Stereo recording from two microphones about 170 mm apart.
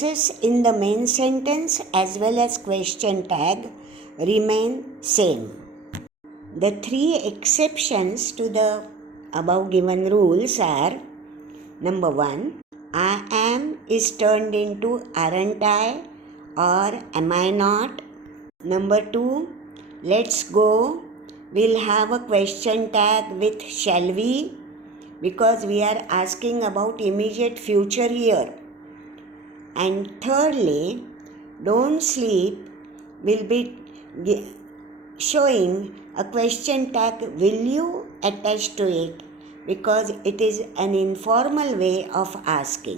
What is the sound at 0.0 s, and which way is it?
A woman's voice, 30° right (ahead or behind).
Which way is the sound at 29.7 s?
40° right (ahead or behind).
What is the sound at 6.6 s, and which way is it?
Speech, 35° right (ahead or behind).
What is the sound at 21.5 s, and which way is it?
A woman's voice, 40° right (ahead or behind).